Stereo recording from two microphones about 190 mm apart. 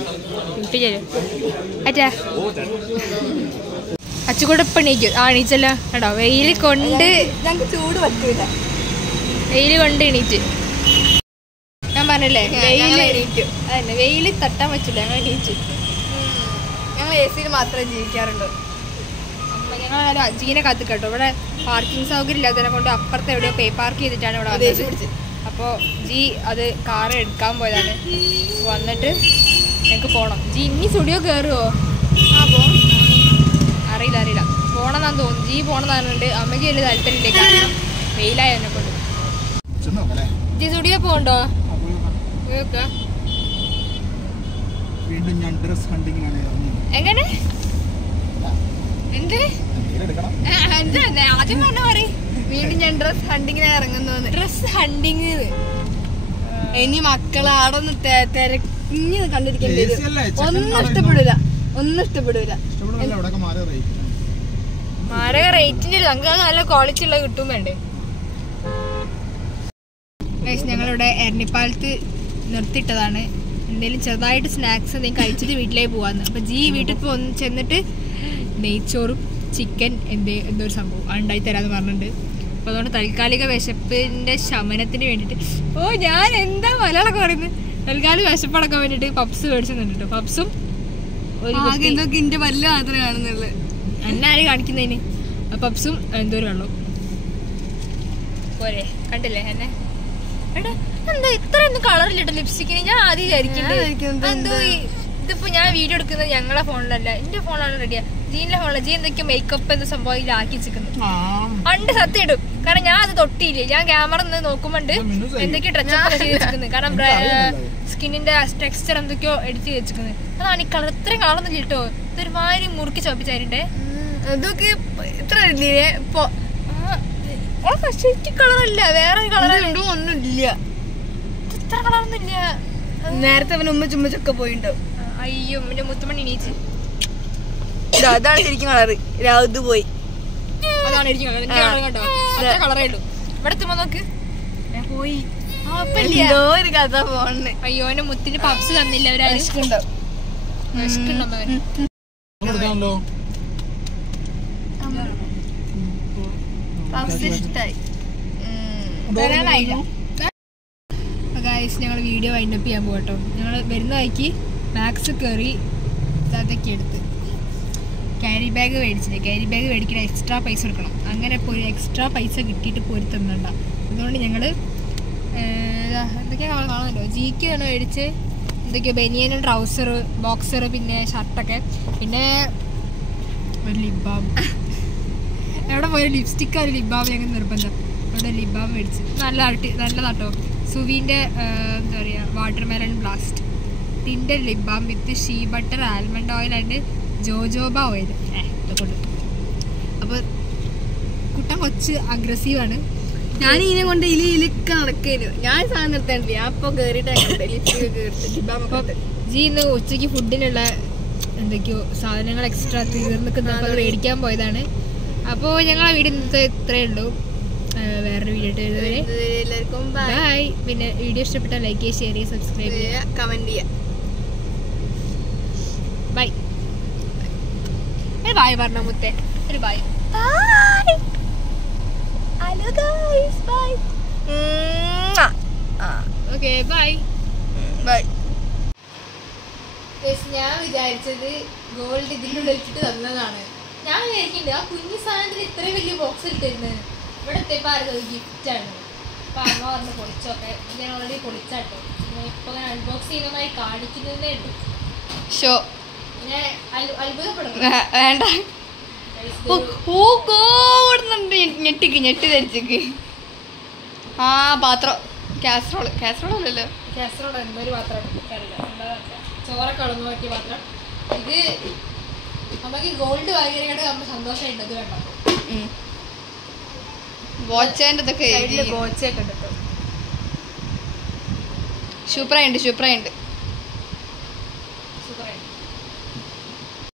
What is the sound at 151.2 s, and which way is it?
Speech, 20° left (ahead or behind).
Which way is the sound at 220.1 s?
5° right (ahead or behind).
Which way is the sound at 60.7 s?
25° right (ahead or behind).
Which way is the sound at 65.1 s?
5° left (ahead or behind).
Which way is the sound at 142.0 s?
5° left (ahead or behind).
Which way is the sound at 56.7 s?
35° right (ahead or behind).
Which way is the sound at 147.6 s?
10° left (ahead or behind).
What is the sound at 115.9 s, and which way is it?
A woman's voice, 10° right (ahead or behind).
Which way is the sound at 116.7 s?
5° left (ahead or behind).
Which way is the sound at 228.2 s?
10° right (ahead or behind).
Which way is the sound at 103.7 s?
10° right (ahead or behind).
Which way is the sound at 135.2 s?
Centre (ahead or behind).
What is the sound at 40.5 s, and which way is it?
Speech, 20° left (ahead or behind).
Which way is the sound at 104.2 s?
10° left (ahead or behind).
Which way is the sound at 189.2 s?
10° right (ahead or behind).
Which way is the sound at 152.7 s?
45° right (ahead or behind).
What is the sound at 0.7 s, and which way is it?
Speech, 10° left (ahead or behind).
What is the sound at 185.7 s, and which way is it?
Speech, 10° right (ahead or behind).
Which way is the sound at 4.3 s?
10° left (ahead or behind).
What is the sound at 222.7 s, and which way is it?
Speech, 15° left (ahead or behind).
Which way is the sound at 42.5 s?
25° left (ahead or behind).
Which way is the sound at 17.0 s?
10° right (ahead or behind).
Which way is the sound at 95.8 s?
5° left (ahead or behind).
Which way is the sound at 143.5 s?
5° left (ahead or behind).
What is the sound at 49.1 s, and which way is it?
Vehicle, 40° left (ahead or behind).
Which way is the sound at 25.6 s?
5° left (ahead or behind).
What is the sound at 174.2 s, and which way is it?
Speech, 10° right (ahead or behind).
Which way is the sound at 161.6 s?
10° right (ahead or behind).